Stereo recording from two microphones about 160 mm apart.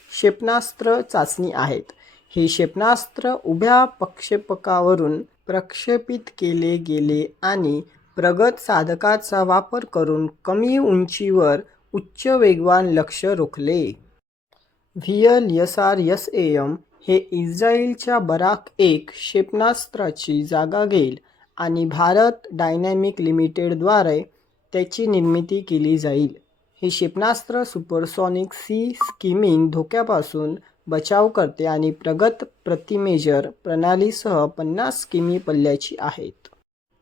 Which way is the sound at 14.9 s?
25° left (ahead or behind).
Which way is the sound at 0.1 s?
20° left (ahead or behind).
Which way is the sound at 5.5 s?
25° left (ahead or behind).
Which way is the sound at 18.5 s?
30° left (ahead or behind).